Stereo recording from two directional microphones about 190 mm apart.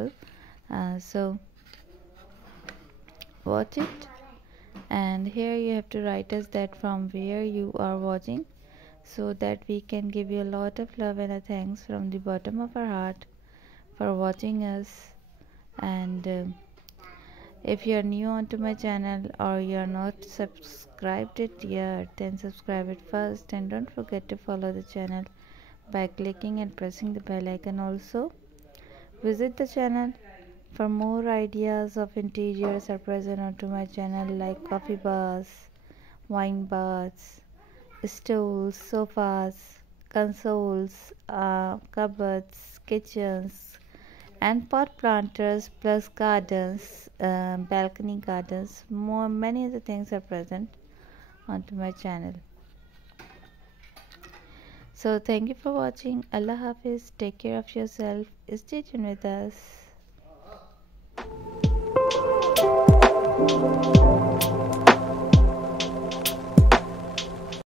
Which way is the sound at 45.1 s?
20° right (ahead or behind).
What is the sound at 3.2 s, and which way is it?
Speech, 20° right (ahead or behind).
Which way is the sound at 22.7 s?
20° right (ahead or behind).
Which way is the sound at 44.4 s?
20° right (ahead or behind).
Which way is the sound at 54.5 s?
20° right (ahead or behind).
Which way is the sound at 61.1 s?
Centre (ahead or behind).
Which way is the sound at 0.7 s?
20° right (ahead or behind).